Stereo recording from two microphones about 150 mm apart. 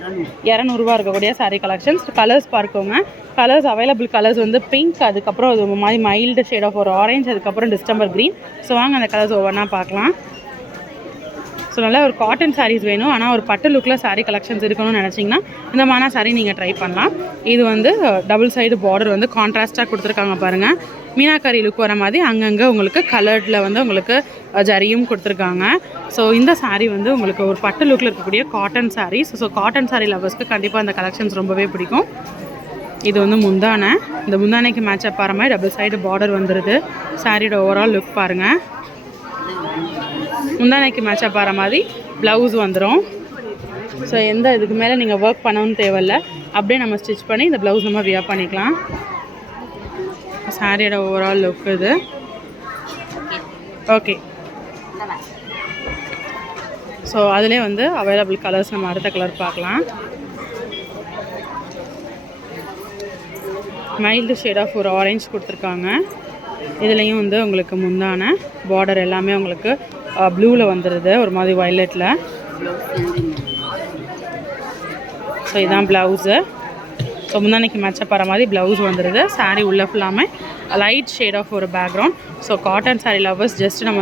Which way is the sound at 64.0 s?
10° right (ahead or behind).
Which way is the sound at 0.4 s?
15° right (ahead or behind).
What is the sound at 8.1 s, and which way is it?
A woman's voice, 75° right (ahead or behind).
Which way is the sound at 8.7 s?
15° right (ahead or behind).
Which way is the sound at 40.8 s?
10° right (ahead or behind).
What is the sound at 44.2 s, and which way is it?
Speech, 20° right (ahead or behind).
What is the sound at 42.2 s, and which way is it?
Speech, 5° right (ahead or behind).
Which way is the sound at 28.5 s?
5° right (ahead or behind).